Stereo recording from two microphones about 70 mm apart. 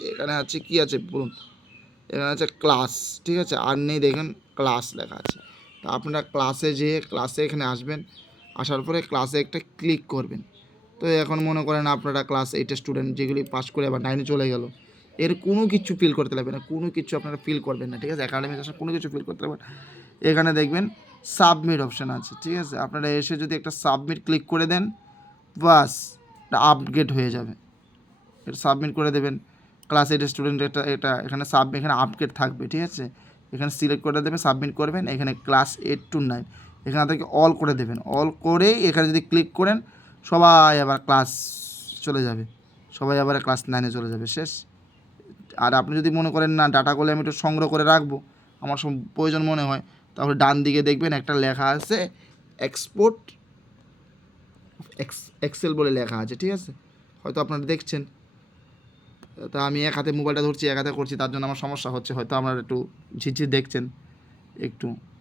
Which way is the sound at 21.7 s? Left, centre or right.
Left.